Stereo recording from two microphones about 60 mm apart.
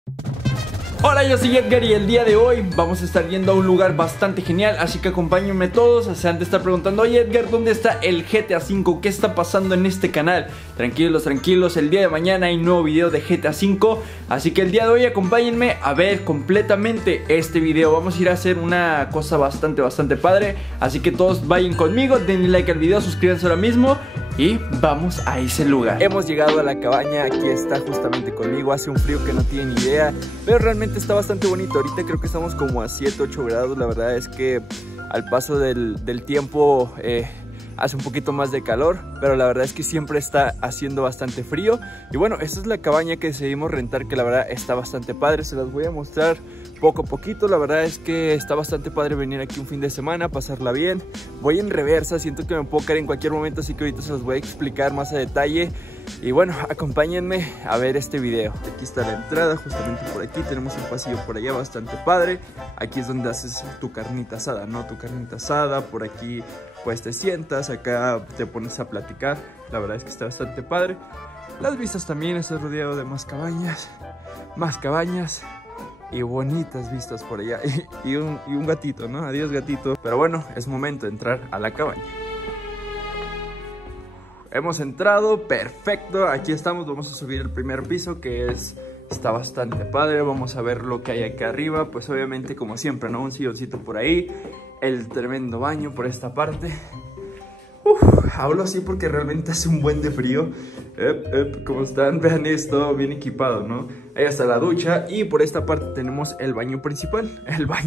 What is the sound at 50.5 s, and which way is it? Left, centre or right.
Speech, right.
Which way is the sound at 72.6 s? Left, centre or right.
Left.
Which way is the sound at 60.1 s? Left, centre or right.
Left.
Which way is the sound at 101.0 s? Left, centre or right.
Left.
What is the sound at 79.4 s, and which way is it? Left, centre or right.
Speech, left.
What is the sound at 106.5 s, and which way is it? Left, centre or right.
A man's voice, left.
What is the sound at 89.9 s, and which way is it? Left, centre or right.
A man's voice, left.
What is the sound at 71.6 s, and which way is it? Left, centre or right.
A man's voice, centre.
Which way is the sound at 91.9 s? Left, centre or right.
Left.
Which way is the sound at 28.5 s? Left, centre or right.
Right.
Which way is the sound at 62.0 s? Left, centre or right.
Left.